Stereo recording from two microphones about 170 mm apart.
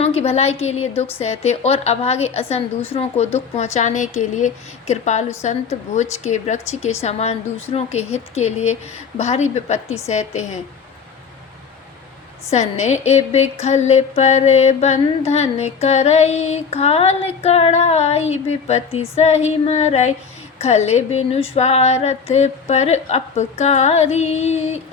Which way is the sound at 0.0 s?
35° left (ahead or behind).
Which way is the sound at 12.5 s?
40° left (ahead or behind).